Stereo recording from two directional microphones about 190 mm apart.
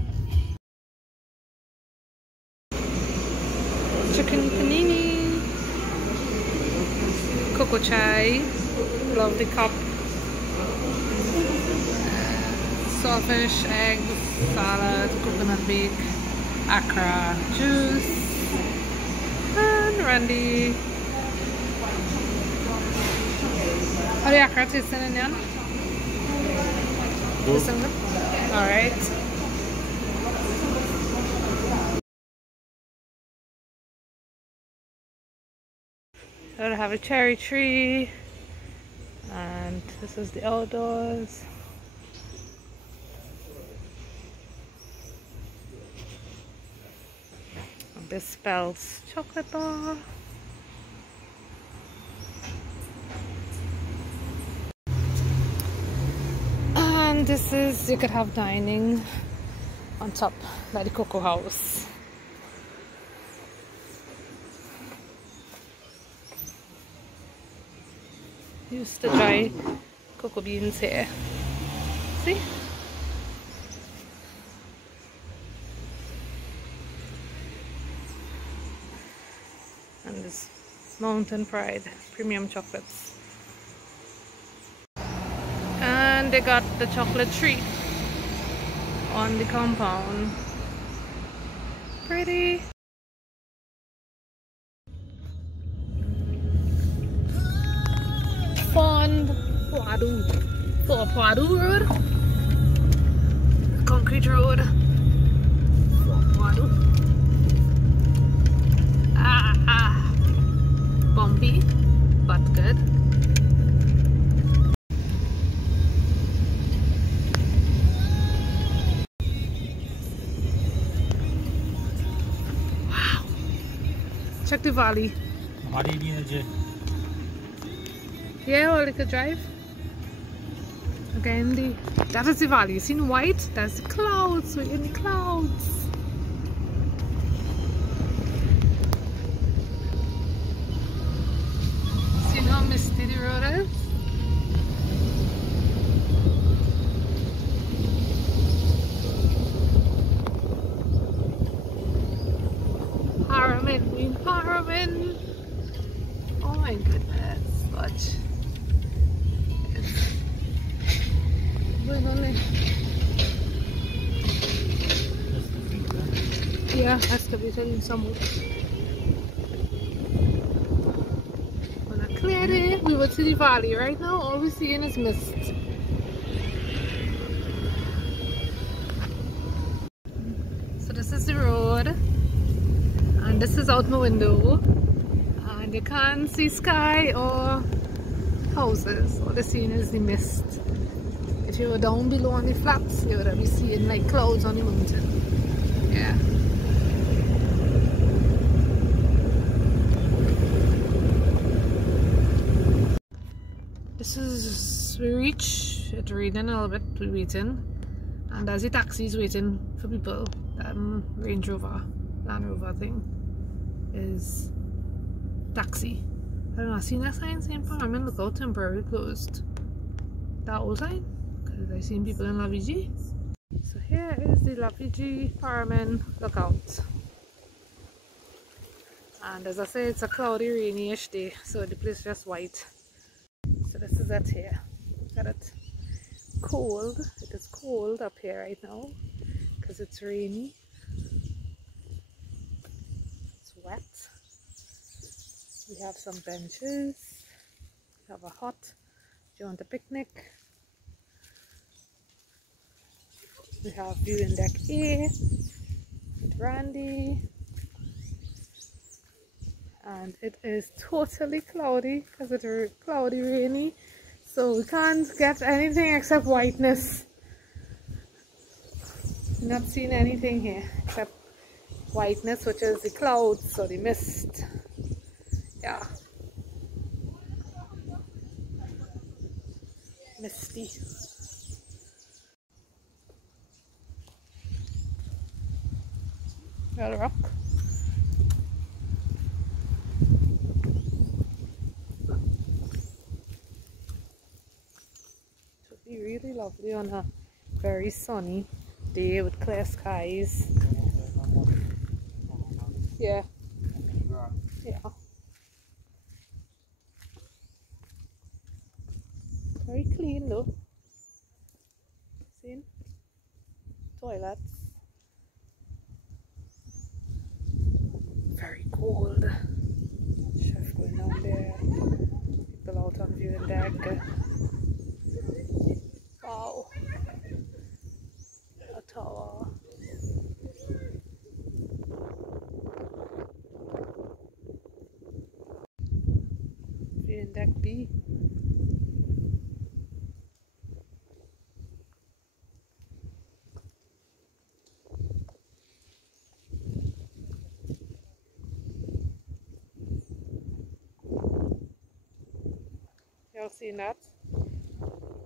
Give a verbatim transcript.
Chicken panini, cocoa chai, lovely cup, saltfish, eggs, salad, coconut bake, akra juice, and Randy. How the akra tasting in yan? Good. Alright. I have a cherry tree, and this is the outdoors. And this spells chocolate bar. And this is, you could have dining on top, like the Cocoa House. Used to dry cocoa beans here. See? And this Mountain Pride premium chocolates. And they got the chocolate tree on the compound. Pretty. Fond Poitou, for Poitou Road, concrete road, for Poitou. Ah, ah, bumpy, but good. Wow, check the valley. Yeah, or like a drive. Again, the that is the valley. You see in white? That's the clouds. We're in the clouds. See how misty the road is? Haramin, we in Haramin. Oh my goodness, watch. Yeah, excavating some wood. When I cleared it, we were to the valley. Right now, all we're seeing is mist. So this is the road, and this is out my window, and you can't see sky or houses. All the scene is the mist. If you were down below on the flats, you would be seeing like clouds on the mountain. Yeah. This is, we reach, it's raining a little bit, we're waiting, and there's the taxis waiting for people. Um, Range Rover, Land Rover thing is taxi. I don't know, I've seen that sign saying Parliament Lookout temporarily closed. That old sign? Because I've seen people in La Vigie. So here is the La Vigie Parliament Lookout. And as I say, it's a cloudy, rainy-ish day, so the place is just white. So this is it here. Look at it. Cold. It is cold up here right now because it's rainy. It's wet. We have some benches. We have a hut. Do you want a picnic? We have viewing deck A with Randy. And it is totally cloudy because it's cloudy, rainy, so we can't get anything except whiteness. Not seeing anything here except whiteness, which is the clouds or the mist. Yeah, misty. Got a rock. Really lovely on a very sunny day with clear skies. Yeah. Yeah. Very clean though. See? Toilets. Very cold. Chef going down there. People out on viewing deck. Wow, a tower. Viewing deck B. Y'all seen that?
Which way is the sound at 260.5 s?
10° right (ahead or behind).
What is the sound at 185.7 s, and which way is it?
Speech, 5° left (ahead or behind).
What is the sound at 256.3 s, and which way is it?
Speech, 15° right (ahead or behind).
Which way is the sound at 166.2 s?
60° left (ahead or behind).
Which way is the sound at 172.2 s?
20° left (ahead or behind).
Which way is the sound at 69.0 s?
5° left (ahead or behind).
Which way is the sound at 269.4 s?
15° right (ahead or behind).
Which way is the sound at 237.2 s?
15° right (ahead or behind).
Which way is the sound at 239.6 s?
Centre (ahead or behind).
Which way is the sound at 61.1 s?
5° left (ahead or behind).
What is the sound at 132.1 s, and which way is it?
A woman's voice, 15° left (ahead or behind).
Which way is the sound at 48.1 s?
10° left (ahead or behind).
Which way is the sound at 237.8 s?
5° right (ahead or behind).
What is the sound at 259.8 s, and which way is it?
Speech, 15° right (ahead or behind).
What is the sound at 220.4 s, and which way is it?
Speech, centre (ahead or behind).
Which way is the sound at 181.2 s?
Centre (ahead or behind).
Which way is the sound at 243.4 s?
20° right (ahead or behind).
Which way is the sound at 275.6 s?
5° right (ahead or behind).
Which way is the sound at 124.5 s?
15° left (ahead or behind).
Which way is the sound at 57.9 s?
15° left (ahead or behind).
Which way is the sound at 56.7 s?
20° left (ahead or behind).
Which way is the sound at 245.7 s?
20° right (ahead or behind).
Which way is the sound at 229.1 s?
5° right (ahead or behind).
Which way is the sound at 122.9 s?
5° left (ahead or behind).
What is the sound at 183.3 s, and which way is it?
Speech, 5° left (ahead or behind).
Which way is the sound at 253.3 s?
15° right (ahead or behind).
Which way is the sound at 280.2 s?
5° right (ahead or behind).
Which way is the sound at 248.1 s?
10° right (ahead or behind).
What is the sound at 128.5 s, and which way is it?
Speech, centre (ahead or behind).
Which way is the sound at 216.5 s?
5° left (ahead or behind).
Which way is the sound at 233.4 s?
10° right (ahead or behind).